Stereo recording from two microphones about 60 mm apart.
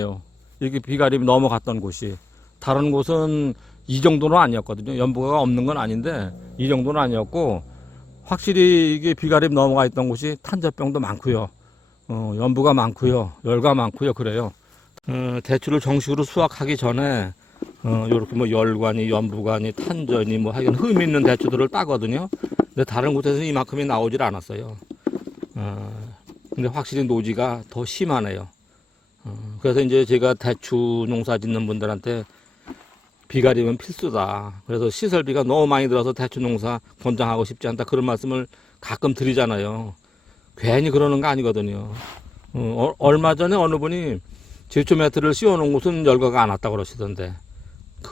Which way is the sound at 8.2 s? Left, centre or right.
Left.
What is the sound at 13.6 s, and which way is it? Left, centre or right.
A man's voice, left.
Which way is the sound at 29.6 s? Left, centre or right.
Centre.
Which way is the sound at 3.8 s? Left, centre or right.
Centre.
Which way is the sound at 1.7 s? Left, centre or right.
Left.